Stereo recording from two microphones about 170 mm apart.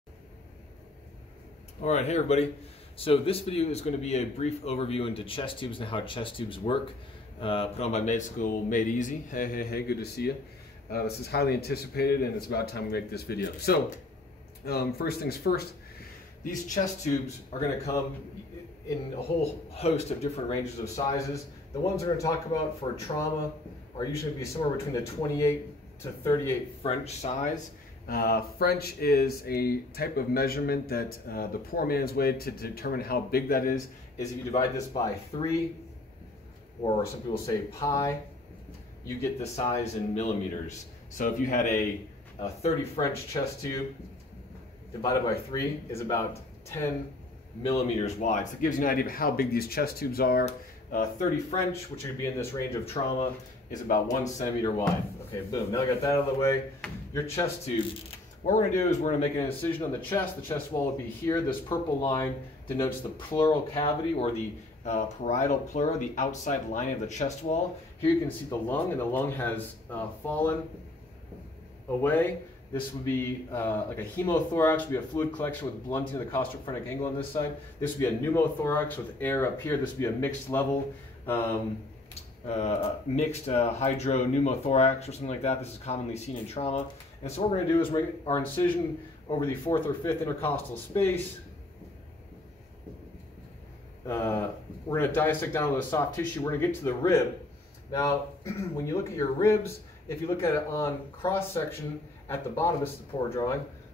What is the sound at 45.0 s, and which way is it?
Speech, 20° left (ahead or behind).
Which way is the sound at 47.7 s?
40° left (ahead or behind).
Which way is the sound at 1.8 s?
40° left (ahead or behind).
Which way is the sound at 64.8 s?
45° left (ahead or behind).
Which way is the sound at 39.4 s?
40° left (ahead or behind).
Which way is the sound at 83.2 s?
40° left (ahead or behind).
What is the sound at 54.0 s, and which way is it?
Speech, 20° left (ahead or behind).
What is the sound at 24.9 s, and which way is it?
Speech, 20° left (ahead or behind).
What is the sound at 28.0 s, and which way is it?
Speech, 60° left (ahead or behind).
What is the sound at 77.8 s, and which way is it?
Speech, 15° left (ahead or behind).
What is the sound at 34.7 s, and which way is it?
Speech, 20° left (ahead or behind).